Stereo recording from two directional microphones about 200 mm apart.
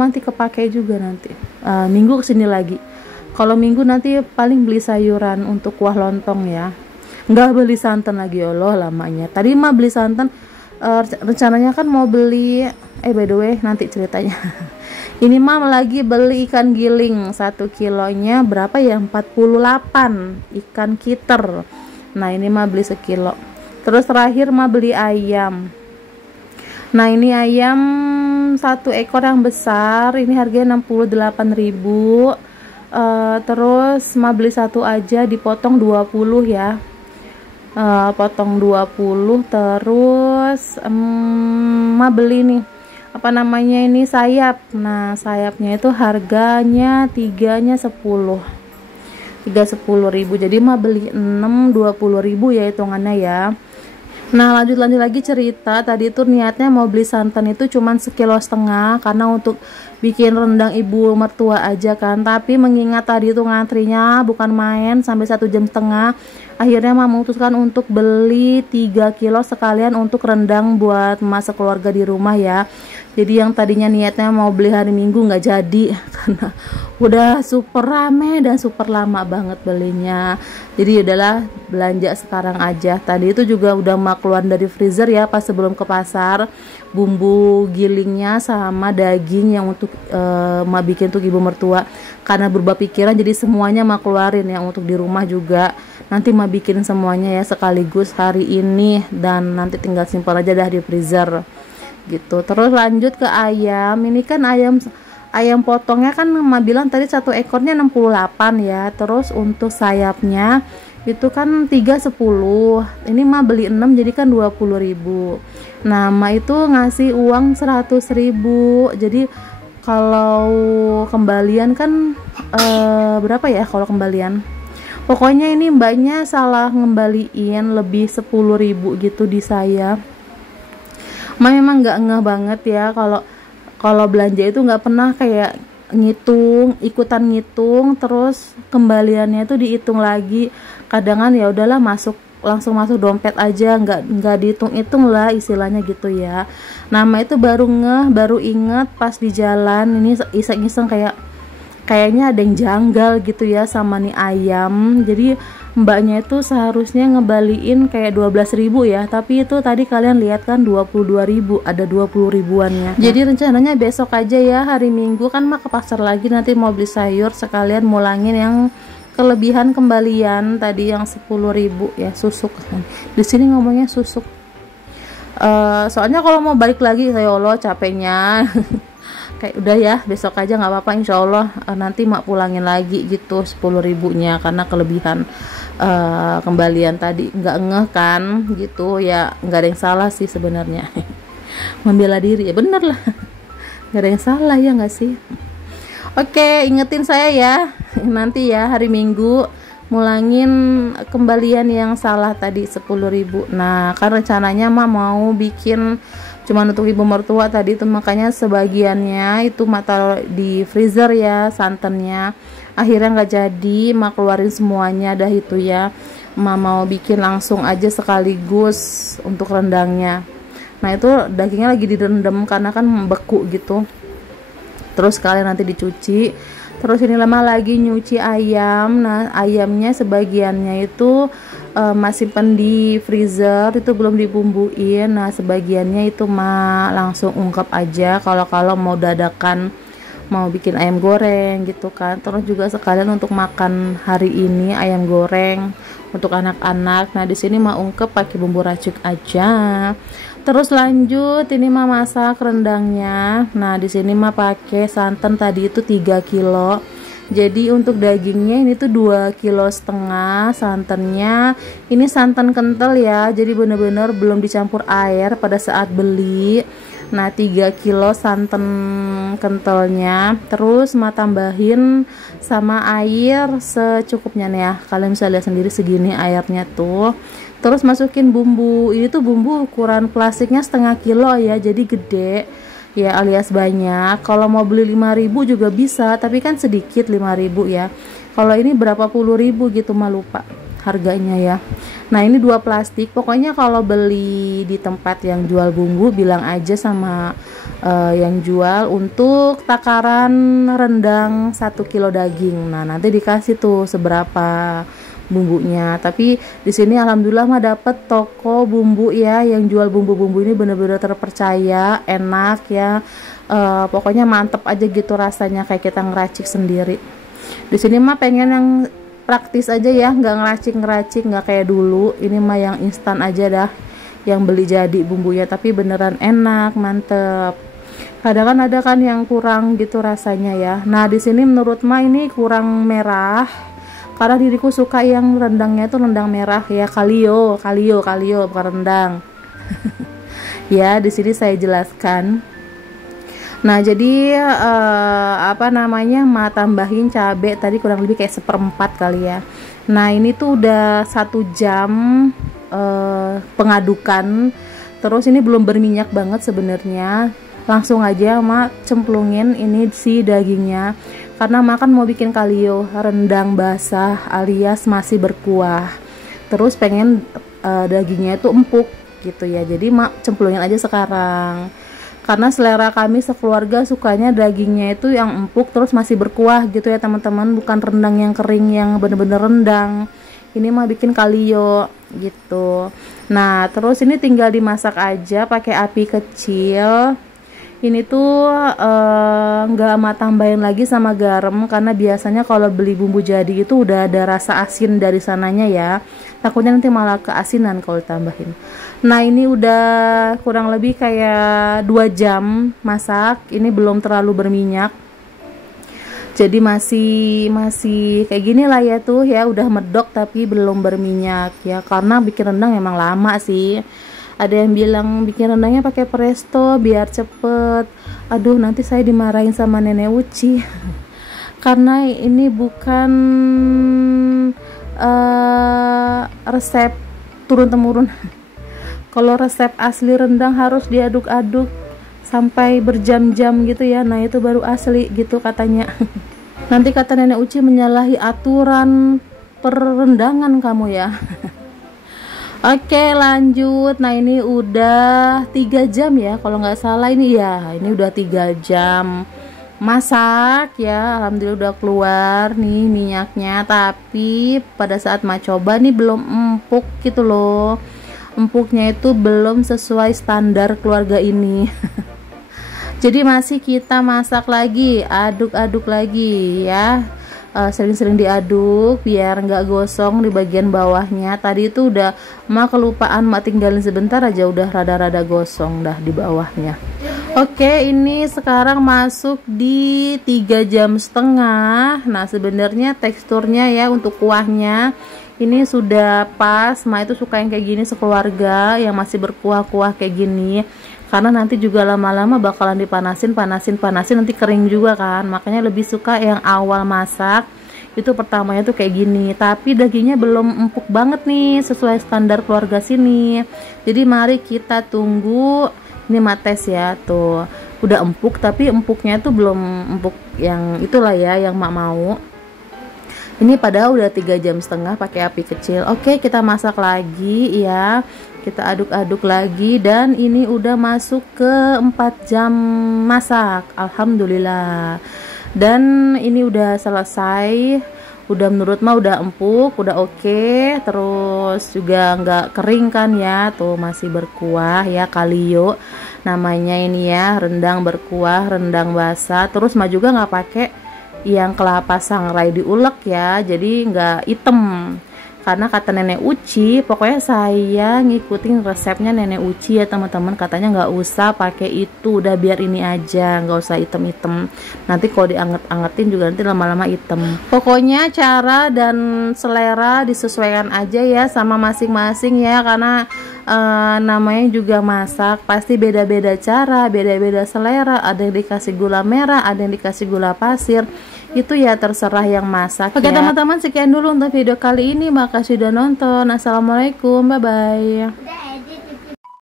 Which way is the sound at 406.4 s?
10° left (ahead or behind).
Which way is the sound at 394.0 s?
10° left (ahead or behind).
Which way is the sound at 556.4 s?
10° left (ahead or behind).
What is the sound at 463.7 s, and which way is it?
A woman's voice, 20° left (ahead or behind).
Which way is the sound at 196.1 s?
15° left (ahead or behind).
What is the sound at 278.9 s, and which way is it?
A woman's voice, 15° left (ahead or behind).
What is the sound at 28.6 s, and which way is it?
A woman's voice, 10° left (ahead or behind).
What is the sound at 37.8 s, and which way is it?
A woman's voice, 10° left (ahead or behind).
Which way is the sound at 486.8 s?
10° left (ahead or behind).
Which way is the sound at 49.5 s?
10° left (ahead or behind).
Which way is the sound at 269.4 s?
15° left (ahead or behind).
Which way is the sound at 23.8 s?
10° left (ahead or behind).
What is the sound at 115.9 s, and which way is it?
A woman's voice, 15° left (ahead or behind).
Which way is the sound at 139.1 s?
10° left (ahead or behind).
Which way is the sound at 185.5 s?
20° left (ahead or behind).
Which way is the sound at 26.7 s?
15° left (ahead or behind).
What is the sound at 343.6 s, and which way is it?
A woman's voice, 15° left (ahead or behind).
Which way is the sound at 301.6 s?
15° left (ahead or behind).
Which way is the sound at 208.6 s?
15° left (ahead or behind).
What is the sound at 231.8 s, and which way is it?
A woman's voice, 15° left (ahead or behind).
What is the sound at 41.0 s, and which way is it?
A woman's voice, centre (ahead or behind).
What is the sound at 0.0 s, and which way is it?
A woman's voice, 10° left (ahead or behind).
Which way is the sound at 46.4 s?
10° left (ahead or behind).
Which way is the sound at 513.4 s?
15° left (ahead or behind).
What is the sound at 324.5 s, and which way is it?
A woman's voice, 15° left (ahead or behind).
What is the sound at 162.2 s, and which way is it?
A woman's voice, 20° left (ahead or behind).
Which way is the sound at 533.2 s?
10° left (ahead or behind).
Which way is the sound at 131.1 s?
10° left (ahead or behind).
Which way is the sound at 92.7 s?
15° left (ahead or behind).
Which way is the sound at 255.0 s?
20° left (ahead or behind).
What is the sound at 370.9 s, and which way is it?
Speech, 20° left (ahead or behind).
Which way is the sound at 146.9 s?
15° left (ahead or behind).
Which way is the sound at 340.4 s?
15° left (ahead or behind).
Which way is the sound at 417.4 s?
15° left (ahead or behind).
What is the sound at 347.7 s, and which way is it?
Speech, 10° left (ahead or behind).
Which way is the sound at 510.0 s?
15° left (ahead or behind).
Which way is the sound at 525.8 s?
5° left (ahead or behind).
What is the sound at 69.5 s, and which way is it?
A woman's voice, 10° left (ahead or behind).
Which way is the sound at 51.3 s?
5° left (ahead or behind).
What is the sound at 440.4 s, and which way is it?
Speech, 20° left (ahead or behind).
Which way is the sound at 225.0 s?
15° left (ahead or behind).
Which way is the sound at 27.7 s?
Centre (ahead or behind).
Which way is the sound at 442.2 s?
25° left (ahead or behind).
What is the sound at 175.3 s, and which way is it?
A woman's voice, 15° left (ahead or behind).